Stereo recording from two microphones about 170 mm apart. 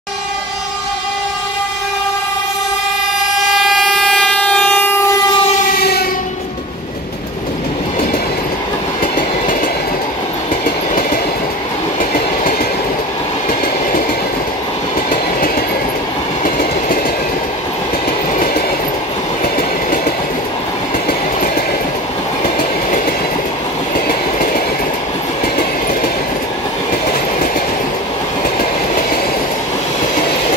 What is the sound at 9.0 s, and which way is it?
Train, 50° left (ahead or behind).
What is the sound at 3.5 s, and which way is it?
Train, centre (ahead or behind).